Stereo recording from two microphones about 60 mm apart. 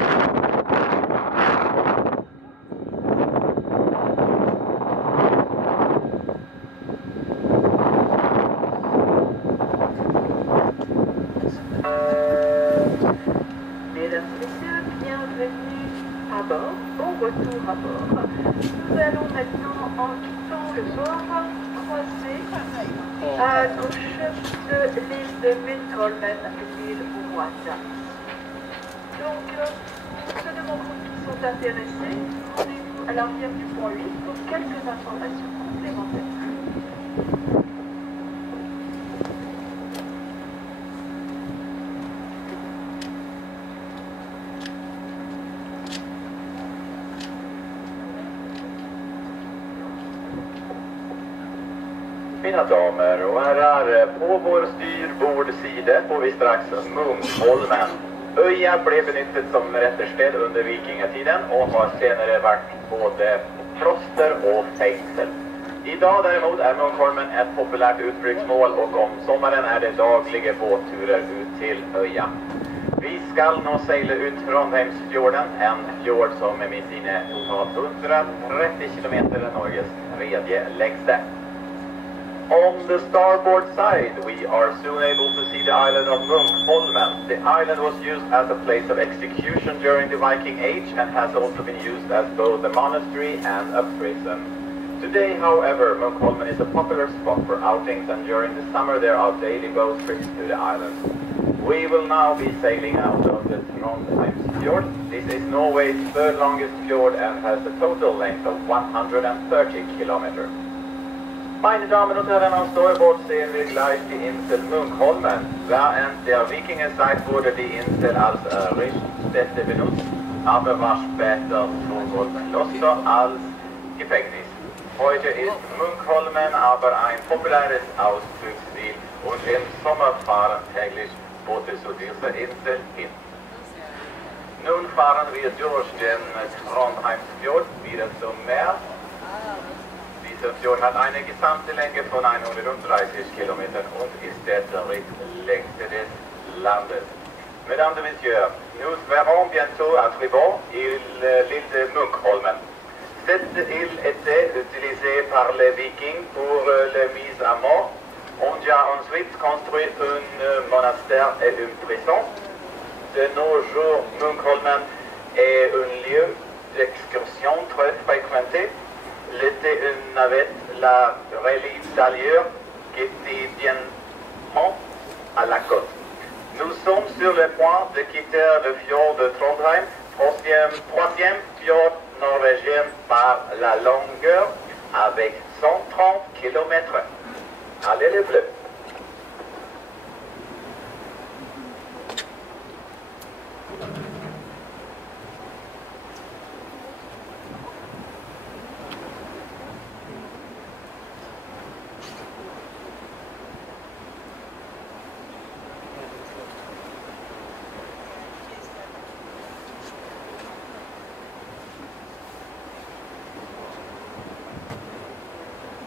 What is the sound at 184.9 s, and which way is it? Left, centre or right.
Speech, centre.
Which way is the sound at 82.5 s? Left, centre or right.
Centre.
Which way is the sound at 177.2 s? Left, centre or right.
Centre.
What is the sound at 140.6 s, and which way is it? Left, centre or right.
A man's voice, centre.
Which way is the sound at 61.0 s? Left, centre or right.
Centre.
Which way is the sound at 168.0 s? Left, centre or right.
Centre.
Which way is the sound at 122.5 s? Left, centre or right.
Centre.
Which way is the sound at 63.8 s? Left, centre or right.
Centre.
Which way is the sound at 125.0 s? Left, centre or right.
Centre.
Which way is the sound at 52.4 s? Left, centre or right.
Centre.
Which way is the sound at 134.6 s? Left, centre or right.
Centre.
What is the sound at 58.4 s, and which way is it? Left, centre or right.
Speech, centre.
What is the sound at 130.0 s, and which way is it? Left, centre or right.
A man's voice, centre.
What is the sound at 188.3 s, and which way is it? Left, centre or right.
A man's voice, centre.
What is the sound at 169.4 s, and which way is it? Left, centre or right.
Speech, centre.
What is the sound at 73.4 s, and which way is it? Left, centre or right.
Speech, centre.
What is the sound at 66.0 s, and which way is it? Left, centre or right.
A man's voice, centre.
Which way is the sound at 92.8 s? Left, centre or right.
Left.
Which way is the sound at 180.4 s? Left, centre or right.
Centre.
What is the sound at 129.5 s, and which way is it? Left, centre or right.
A man's voice, centre.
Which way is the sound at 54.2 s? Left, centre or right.
Right.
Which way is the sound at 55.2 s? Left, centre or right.
Centre.